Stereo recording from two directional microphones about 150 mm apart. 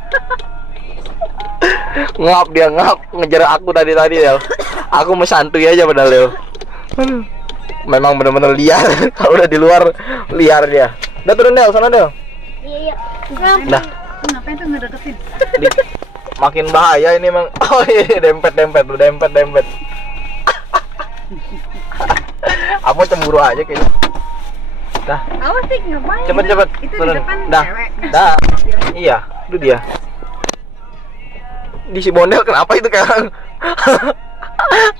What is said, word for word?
Ngap dia ngap ngejar aku tadi tadi ya. Aku mau santuy aja padahal ya. Aduh. Memang benar-benar liar. Kalau udah di luar liar dia. Udah turun Del, sana Del. Iya iya. Udah. Ngapain tuh ngedeketin? Makin bahaya ini emang. Oh iya dempet dempet lu dempet dempet. Aku cemburu aja kayaknya. Dah. Awas sih ngapain? Cepet cepet. Itu turun. Di depan dah. Dah. Iya, itu dia. Di si Bondel kenapa itu kan?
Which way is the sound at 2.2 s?
15° left (ahead or behind).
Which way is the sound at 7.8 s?
25° left (ahead or behind).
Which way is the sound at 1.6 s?
Centre (ahead or behind).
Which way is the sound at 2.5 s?
15° right (ahead or behind).